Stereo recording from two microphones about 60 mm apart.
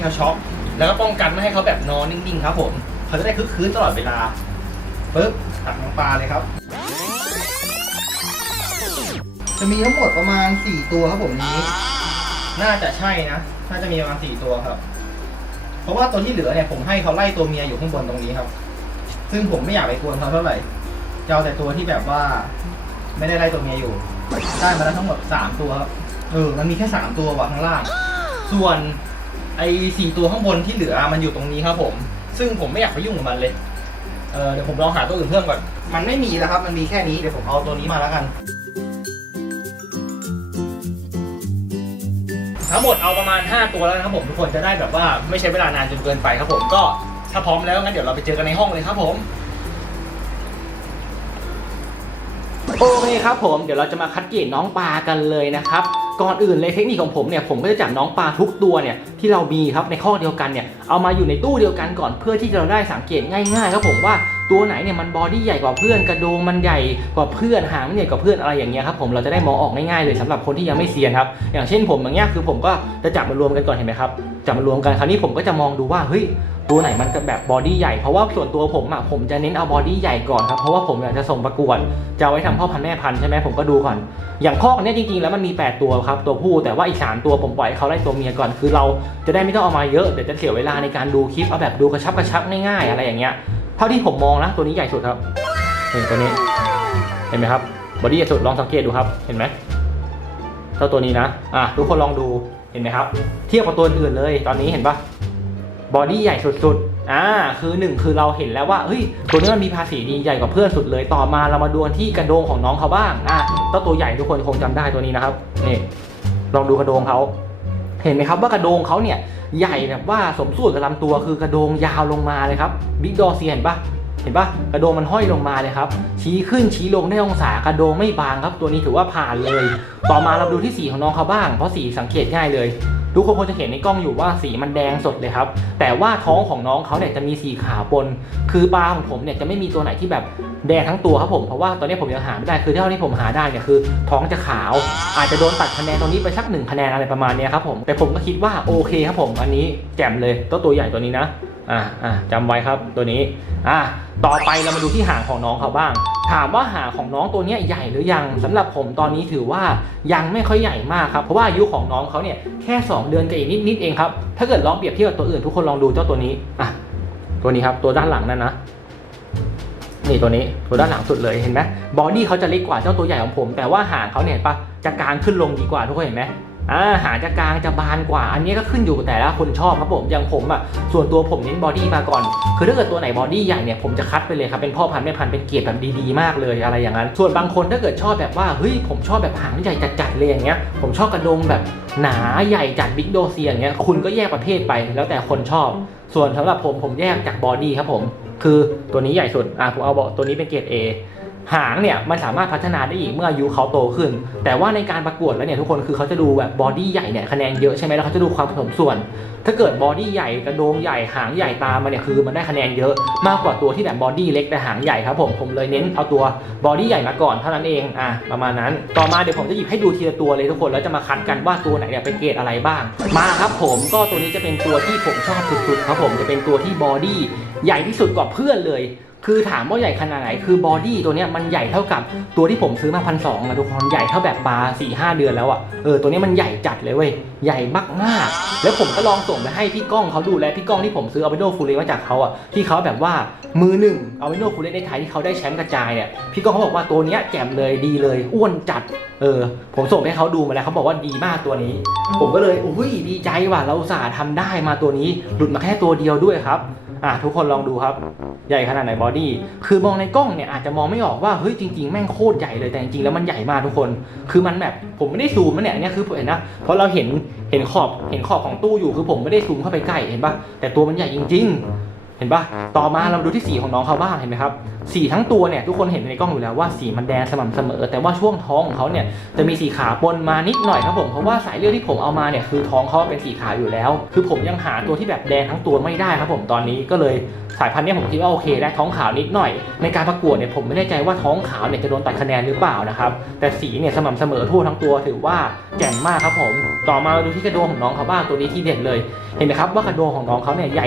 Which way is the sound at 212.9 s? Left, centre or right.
Centre.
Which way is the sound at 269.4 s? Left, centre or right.
Right.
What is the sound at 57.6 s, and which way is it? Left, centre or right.
Speech, centre.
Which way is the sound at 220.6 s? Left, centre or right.
Left.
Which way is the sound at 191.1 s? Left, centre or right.
Centre.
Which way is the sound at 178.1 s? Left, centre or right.
Left.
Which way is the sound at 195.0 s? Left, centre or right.
Centre.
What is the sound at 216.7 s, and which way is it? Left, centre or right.
A man's voice, right.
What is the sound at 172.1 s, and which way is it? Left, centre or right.
Speech, right.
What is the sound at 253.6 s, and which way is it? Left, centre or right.
Speech, right.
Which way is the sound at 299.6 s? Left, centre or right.
Centre.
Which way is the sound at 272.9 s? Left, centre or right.
Right.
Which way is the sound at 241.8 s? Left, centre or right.
Centre.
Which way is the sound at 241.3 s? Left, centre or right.
Right.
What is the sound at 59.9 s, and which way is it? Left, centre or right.
Speech, left.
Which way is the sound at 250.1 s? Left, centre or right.
Right.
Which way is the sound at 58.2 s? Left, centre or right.
Centre.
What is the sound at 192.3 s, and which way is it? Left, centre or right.
Speech, left.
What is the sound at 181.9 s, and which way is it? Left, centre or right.
Speech, centre.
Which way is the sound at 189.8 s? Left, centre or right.
Centre.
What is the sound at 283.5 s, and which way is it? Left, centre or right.
Speech, right.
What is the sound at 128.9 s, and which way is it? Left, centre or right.
Speech, right.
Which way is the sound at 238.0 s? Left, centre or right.
Centre.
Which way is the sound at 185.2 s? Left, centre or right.
Right.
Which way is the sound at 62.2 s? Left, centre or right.
Right.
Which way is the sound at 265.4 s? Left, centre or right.
Right.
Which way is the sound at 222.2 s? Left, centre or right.
Right.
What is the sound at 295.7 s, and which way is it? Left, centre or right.
Speech, centre.